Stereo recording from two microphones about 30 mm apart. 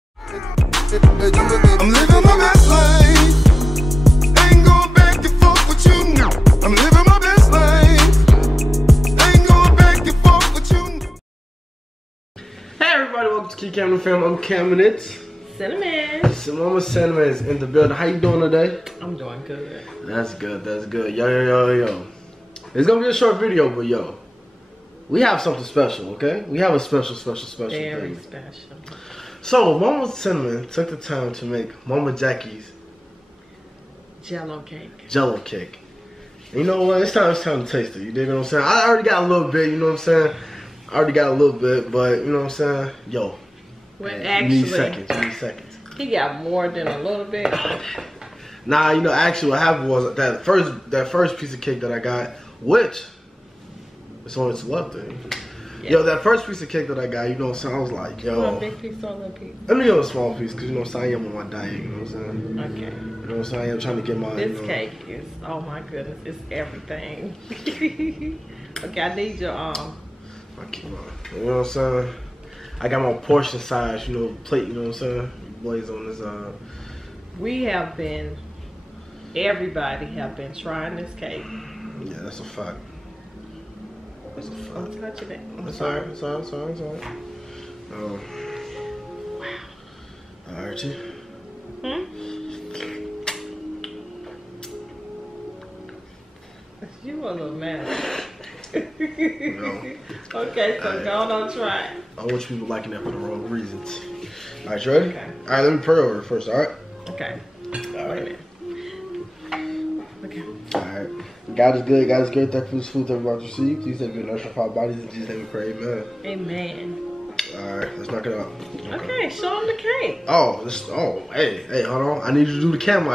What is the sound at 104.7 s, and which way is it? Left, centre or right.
Speech, centre.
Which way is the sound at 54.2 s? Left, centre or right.
Centre.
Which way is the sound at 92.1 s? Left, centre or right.
Centre.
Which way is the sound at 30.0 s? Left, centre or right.
Centre.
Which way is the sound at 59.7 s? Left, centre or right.
Centre.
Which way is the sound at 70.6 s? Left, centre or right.
Centre.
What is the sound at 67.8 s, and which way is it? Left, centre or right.
A man's voice, centre.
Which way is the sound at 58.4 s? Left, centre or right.
Centre.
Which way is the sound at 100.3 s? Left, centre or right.
Centre.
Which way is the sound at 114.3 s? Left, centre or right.
Left.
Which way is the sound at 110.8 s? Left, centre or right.
Centre.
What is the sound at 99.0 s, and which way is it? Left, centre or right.
Speech, centre.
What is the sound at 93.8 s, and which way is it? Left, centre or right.
Music, centre.